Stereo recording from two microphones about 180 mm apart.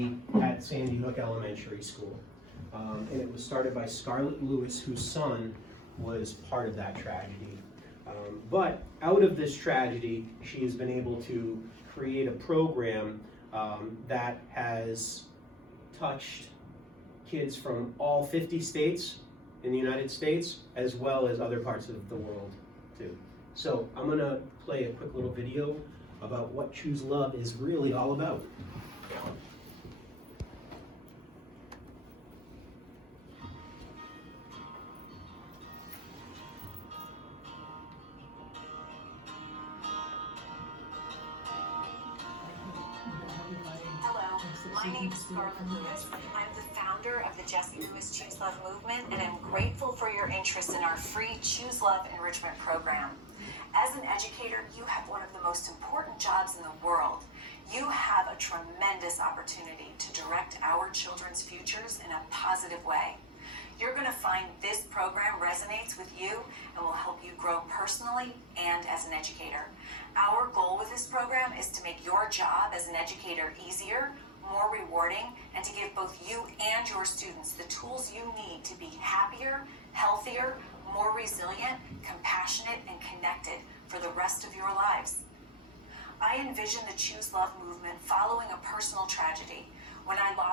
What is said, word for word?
at Sandy Hook Elementary School. Um, and it was started by Scarlett Lewis, whose son was part of that tragedy. Um, but out of this tragedy, she has been able to create a program um, that has touched kids from all fifty states in the United States, as well as other parts of the world too. So I'm gonna play a quick little video about what Choose Love is really all about. My name is Scarlett Lewis. I'm the founder of the Jessie Lewis Choose Love movement, and I'm grateful for your interest in our free Choose Love enrichment program. As an educator, you have one of the most important jobs in the world. You have a tremendous opportunity to direct our children's futures in a positive way. You're going to find this program resonates with you and will help you grow personally and as an educator. Our goal with this program is to make your job as an educator easier, more rewarding, and to give both you and your students the tools you need to be happier, healthier, more resilient, compassionate, and connected for the rest of your lives. I envision the Choose Love movement following a personal tragedy when I lost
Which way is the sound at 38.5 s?
40° right (ahead or behind).